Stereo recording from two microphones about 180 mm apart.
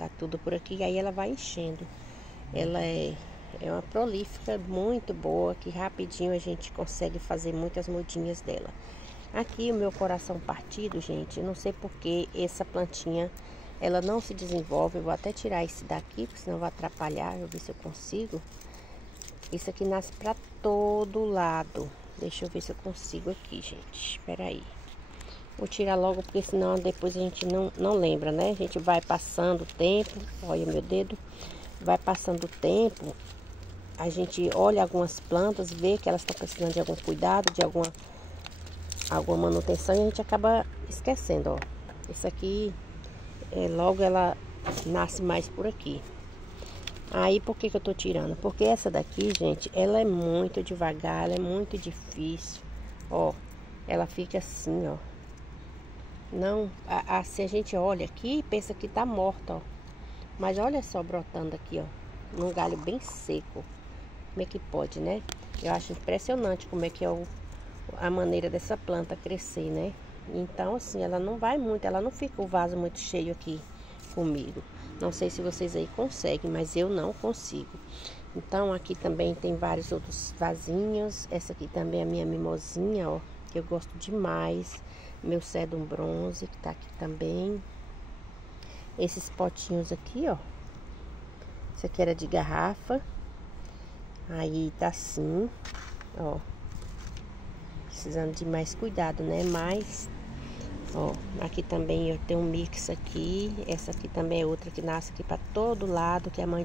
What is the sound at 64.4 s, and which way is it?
Speech, 5° left (ahead or behind).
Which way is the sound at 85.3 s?
5° right (ahead or behind).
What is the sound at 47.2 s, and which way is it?
Speech, 15° right (ahead or behind).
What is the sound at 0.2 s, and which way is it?
Speech, centre (ahead or behind).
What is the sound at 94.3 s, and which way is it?
Speech, 5° right (ahead or behind).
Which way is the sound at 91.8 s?
5° right (ahead or behind).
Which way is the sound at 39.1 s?
10° right (ahead or behind).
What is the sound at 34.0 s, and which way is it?
Speech, 10° right (ahead or behind).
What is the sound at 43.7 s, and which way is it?
Speech, 10° right (ahead or behind).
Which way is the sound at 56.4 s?
Centre (ahead or behind).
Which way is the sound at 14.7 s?
Centre (ahead or behind).